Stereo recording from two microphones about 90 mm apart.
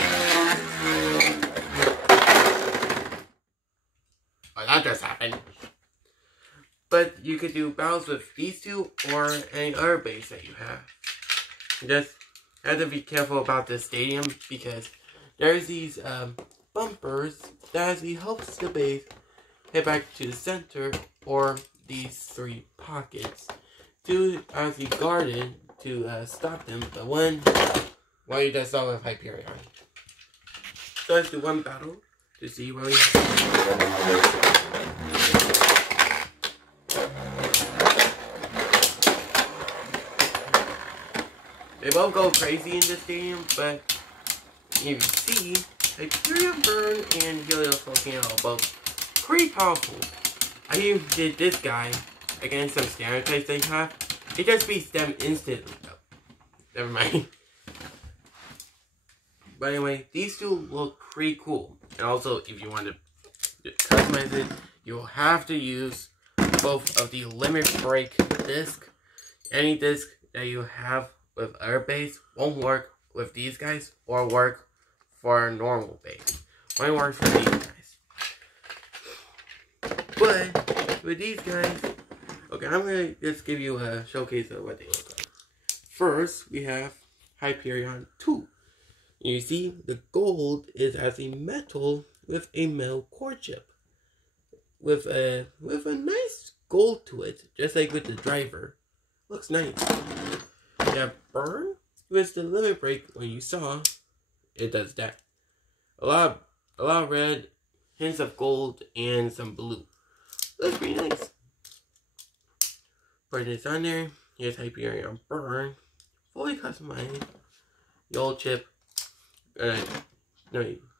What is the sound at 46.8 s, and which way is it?
Speech, 10° right (ahead or behind).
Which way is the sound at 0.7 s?
Centre (ahead or behind).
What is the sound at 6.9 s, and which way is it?
Speech, 5° right (ahead or behind).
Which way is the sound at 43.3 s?
20° right (ahead or behind).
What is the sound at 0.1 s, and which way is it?
Vehicle, 5° left (ahead or behind).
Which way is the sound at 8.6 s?
10° left (ahead or behind).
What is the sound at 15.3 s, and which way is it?
Speech, 10° left (ahead or behind).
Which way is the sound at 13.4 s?
10° right (ahead or behind).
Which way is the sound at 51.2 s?
15° right (ahead or behind).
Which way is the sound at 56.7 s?
15° right (ahead or behind).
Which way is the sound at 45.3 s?
Centre (ahead or behind).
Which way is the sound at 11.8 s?
Centre (ahead or behind).